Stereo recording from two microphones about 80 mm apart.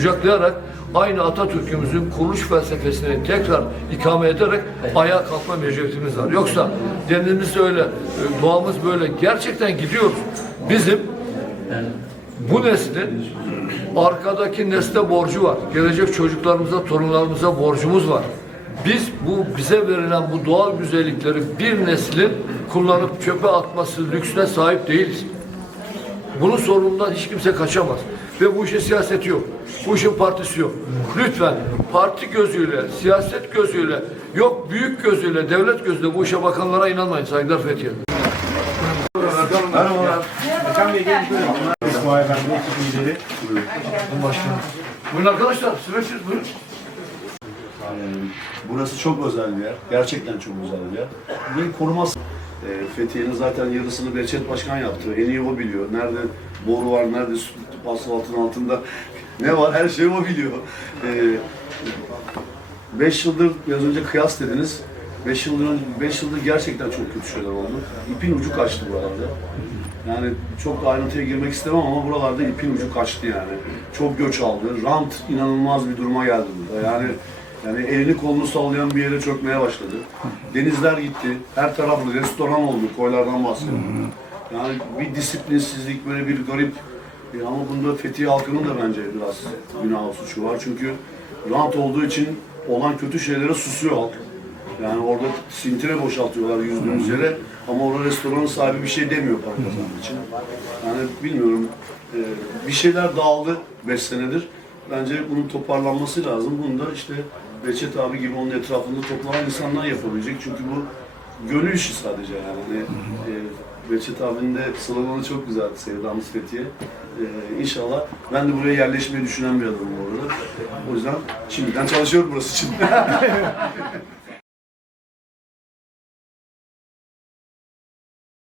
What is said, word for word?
kucaklayarak aynı Atatürk'ümüzün kuruluş felsefesini tekrar ikame ederek ayağa kalkma mecburiyetimiz var. Yoksa denimiz öyle, doğamız böyle. Gerçekten gidiyoruz. Bizim bu neslin arkadaki nesle borcu var. Gelecek çocuklarımıza, torunlarımıza borcumuz var. Biz bu bize verilen bu doğal güzellikleri bir neslin kullanıp çöpe atması lüksüne sahip değiliz. Bunun sorumluluğundan hiç kimse kaçamaz. Ve bu işin siyaseti yok. Bu işin partisi yok. Lütfen parti gözüyle, siyaset gözüyle, yok büyük gözüyle, devlet gözüyle bu işe bakanlara inanmayın. Saygılar Fethiye. Merhabalar. Hakan Bey gelin buyurun. İsmail ben de ekip lideri. Buyurun. Başkanım. Buyurun arkadaşlar. Süresiz buyurun. Burası çok özel bir yer. Gerçekten çok özel bir yer. Burayı koruması. Fethiye'nin zaten yarısını Behçet Başkan yaptı. En iyi o biliyor. Nerede boru var, nerede asfaltın altında ne var, her şeyi o biliyor. Beş yıldır, biraz önce kıyas dediniz. Beş yıldır, beş yıldır gerçekten çok kötü şeyler oldu. İpin ucu kaçtı buralarda. Yani çok da ayrıntıya girmek istemem ama buralarda ipin ucu kaçtı yani. Çok göç aldı. Rant inanılmaz bir duruma geldi burada. Yani Yani elini kolunu sallayan bir yere çökmeye başladı. Denizler gitti. Her taraflı restoran oldu. Koylardan bahsediyorum. Yani bir disiplinsizlik, böyle bir garip. Ama bunda Fethiye halkının da bence biraz günah suçu var. Çünkü rant olduğu için olan kötü şeylere susuyor halk. Yani orada sintire boşaltıyorlar yüzdüğümüz yere. Ama orada restoranın sahibi bir şey demiyor para kazanmak için. Yani bilmiyorum. Bir şeyler dağıldı beş senedir. Bence bunun toparlanması lazım. Bunu da işte Behçet abi gibi onun etrafında toplanan insanlar yapabilecek. Çünkü bu gönül işi sadece yani. yani e, Behçet abinin de sloganı çok güzel, Sevdamız Fethiye. E, İnşallah ben de buraya yerleşmeyi düşünen bir adamım orada. O yüzden şimdiden çalışıyorum burası için.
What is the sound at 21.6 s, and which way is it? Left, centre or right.
A man's voice, centre.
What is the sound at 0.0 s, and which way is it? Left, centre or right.
A man's voice, centre.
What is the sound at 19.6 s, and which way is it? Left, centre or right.
A man's voice, centre.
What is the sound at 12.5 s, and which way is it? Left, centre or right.
A man's voice, centre.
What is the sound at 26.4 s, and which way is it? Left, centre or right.
A man's voice, centre.